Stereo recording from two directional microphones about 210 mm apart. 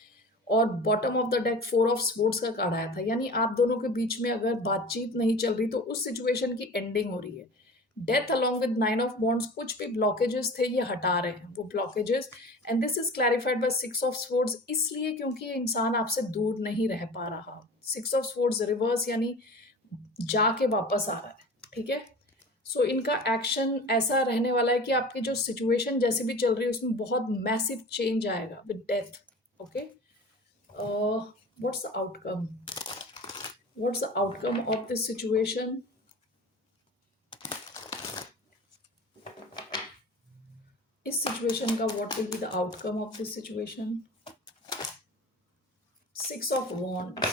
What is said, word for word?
और bottom of the deck four of swords का card आया था, यानी आप दोनों के बीच में अगर बातचीत नहीं चल रही तो उस सिचुएशन की एंडिंग हो रही है। Death along with nine of wands, कुछ भी ब्लॉकेजेस थे ये हटा रहे हैं वो blockages, and this is clarified by six of swords, इसलिए क्योंकि ये इंसान आपसे दूर नहीं रह पा रहा। सिक्स ऑफ स्वॉर्ड्स रिवर्स यानी जाके वापस आ रहा है, ठीक है। सो so, इनका एक्शन ऐसा रहने वाला है कि आपकी जो सिचुएशन जैसे भी चल रही है उसमें बहुत मैसिव चेंज आएगा with death. Okay, what's the outcome, what's the outcome of this situation? इस सिचुएशन का what will be the outcome of this situation? Six of wands,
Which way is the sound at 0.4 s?
50° left (ahead or behind).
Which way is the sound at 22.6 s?
50° left (ahead or behind).